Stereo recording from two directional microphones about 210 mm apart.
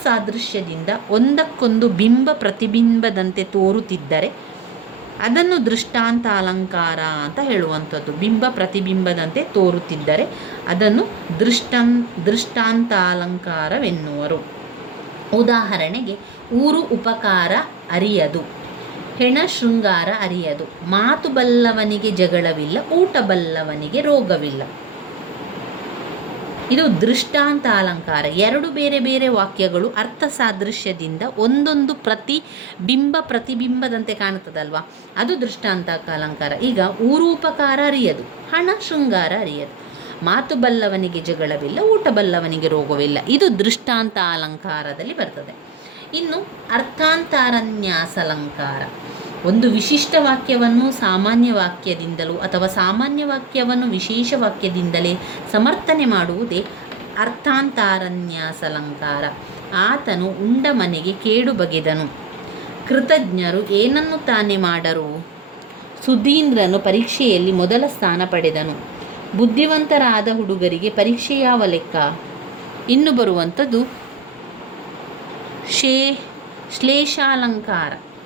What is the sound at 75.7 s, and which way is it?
A woman's voice, 55° right (ahead or behind).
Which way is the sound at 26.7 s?
55° right (ahead or behind).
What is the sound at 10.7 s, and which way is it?
Speech, 55° right (ahead or behind).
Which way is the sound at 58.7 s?
55° right (ahead or behind).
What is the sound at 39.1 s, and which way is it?
A woman's voice, 55° right (ahead or behind).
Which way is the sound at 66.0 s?
40° right (ahead or behind).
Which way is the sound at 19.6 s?
55° right (ahead or behind).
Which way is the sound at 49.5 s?
50° right (ahead or behind).